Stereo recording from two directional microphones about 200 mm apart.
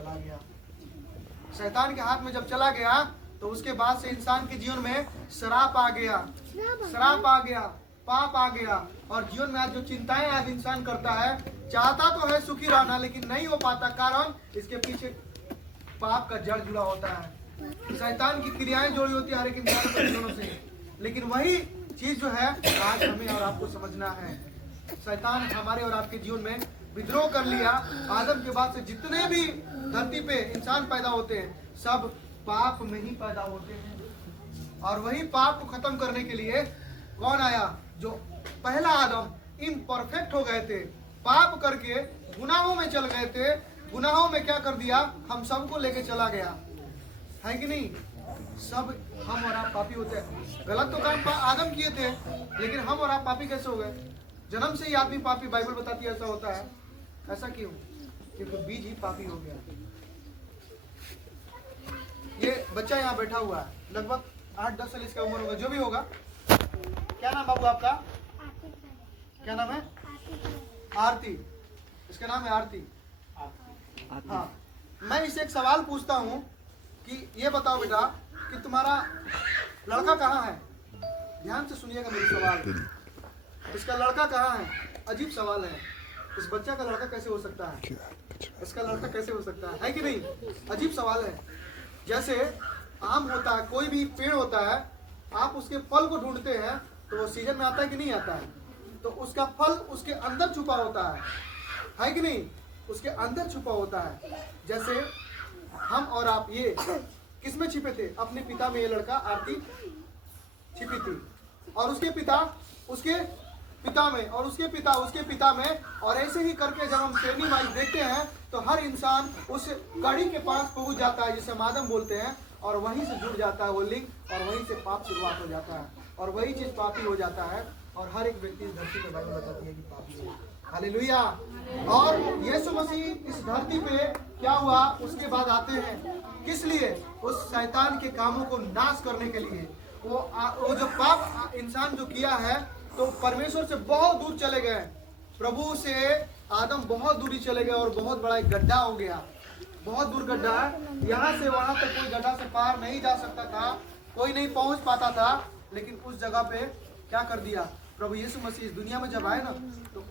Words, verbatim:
चला गया। शैतान के हाथ में जब चला गया तो उसके बाद से इंसान के जीवन में शराप आ गया, शराप आ गया, पाप आ गया, और जीवन में आज जो चिंताएं आज इंसान करता है, चाहता तो है सुखी रहना लेकिन नहीं हो पाता। कारण इसके पीछे पाप का जड़ जुड़ा होता है, शैतान की क्रियाएं जुड़ी होती है हर एक इंसान के जीवन से। लेकिन वही चीज जो है आज हमें और आपको समझना है। शैतान हमारे और आपके जीवन में विद्रोह कर लिया। आदम के बाद से जितने भी धरती पे इंसान पैदा होते हैं सब पाप में ही पैदा होते हैं, और वही पाप को खत्म करने के लिए कौन आया? जो पहला आदम इम्परफेक्ट हो गए थे, पाप करके गुनाहों में चल गए थे, गुनाहों में क्या कर दिया? हम सबको लेके चला गया, है कि नहीं? सब हम और आप पापी होते हैं। गलत तो काम आदम किए थे लेकिन हम और आप पापी कैसे हो गए? जन्म से ही आदमी पापी, बाइबल बताती है ऐसा होता है। ऐसा क्यों? क्योंकि बीज ही पापी हो गया। ये बच्चा यहाँ बैठा हुआ है, लगभग आठ दस साल इसका उम्र होगा, जो भी होगा। क्या नाम बाबू आपका? क्या नाम है? आरती। इसका नाम है आरती। हाँ, मैं इससे एक सवाल पूछता हूँ कि ये बताओ बेटा कि तुम्हारा लड़का कहाँ है? ध्यान से सुनिएगा मेरी सवाल। इसका लड़का कहाँ है? अजीब सवाल है। इस बच्चा का लड़का कैसे हो सकता है? इसका लड़का कैसे हो सकता है, है कि नहीं? अजीब सवाल है। जैसे आम होता है, कोई भी पेड़ होता है, आप उसके फल को ढूंढते हैं तो वो सीजन में आता है कि नहीं आता है? तो उसका फल उसके अंदर छुपा होता है, है कि नहीं? उसके अंदर छुपा होता है। जैसे हम और आप ये किस में छिपे थे? अपने पिता में। ये लड़का आरती छिपी थी, और उसके पिता उसके पिता में, और उसके पिता उसके पिता में, और ऐसे ही करके जब हम श्रेणी वाइज देखते हैं तो हर इंसान उस कड़ी के पास पहुंच जाता है जिसे आदम बोलते हैं, और वहीं से जुड़ जाता है वो लिंग, और वहीं से पाप शुरुआत हो जाता है, और वही चीज पापी हो जाता है। और हर एक व्यक्ति इस धरती पे बाइबल बताती है कि पापी है। हालेलुया। और यीशु मसीह इस धरती पे क्या हुआ? उसके बाद आते हैं किस लिए? उस शैतान के कामों को नाश करने के लिए। वो वो जो पाप इंसान जो किया है तो परमेश्वर से बहुत दूर चले गए, प्रभु से आदम बहुत दूरी चले गए, और बहुत बड़ा एक गड्ढा हो गया, बहुत दूर गड्ढा है। यहाँ से वहां तक कोई गड्ढा से पार नहीं जा सकता था, कोई नहीं पहुंच पाता था। लेकिन उस जगह पे क्या कर दिया? प्रभु यीशु मसीह इस दुनिया में जब आए ना तो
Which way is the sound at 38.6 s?
Centre (ahead or behind).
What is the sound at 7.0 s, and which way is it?
A woman's voice, 5° left (ahead or behind).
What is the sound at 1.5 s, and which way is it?
A woman's voice, centre (ahead or behind).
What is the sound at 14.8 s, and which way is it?
Speech, 50° left (ahead or behind).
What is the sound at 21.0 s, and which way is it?
A woman's voice, 10° left (ahead or behind).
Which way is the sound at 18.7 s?
10° left (ahead or behind).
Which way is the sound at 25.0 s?
10° left (ahead or behind).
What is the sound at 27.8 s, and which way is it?
Speech, 25° left (ahead or behind).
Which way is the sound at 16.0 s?
10° left (ahead or behind).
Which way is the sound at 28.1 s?
5° left (ahead or behind).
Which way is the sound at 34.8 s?
5° left (ahead or behind).